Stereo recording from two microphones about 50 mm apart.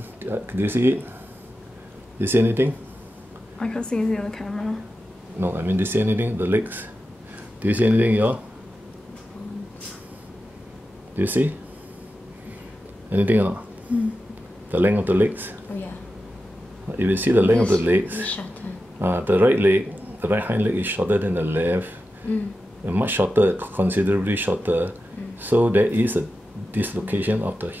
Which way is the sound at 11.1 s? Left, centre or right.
Right.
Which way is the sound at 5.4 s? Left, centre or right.
Right.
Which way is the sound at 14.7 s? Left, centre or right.
Right.